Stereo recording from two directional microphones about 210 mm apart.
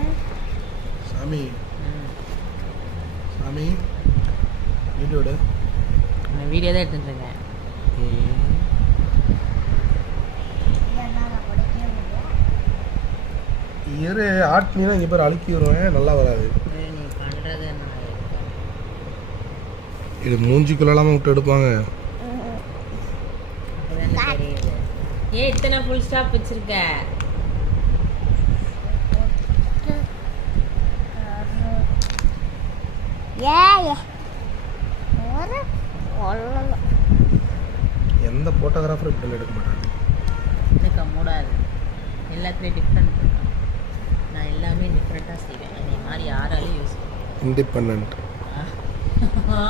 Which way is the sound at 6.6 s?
5° right (ahead or behind).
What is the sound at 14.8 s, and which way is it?
Speech, 25° right (ahead or behind).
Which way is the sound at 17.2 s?
40° left (ahead or behind).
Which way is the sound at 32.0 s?
50° left (ahead or behind).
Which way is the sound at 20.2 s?
45° right (ahead or behind).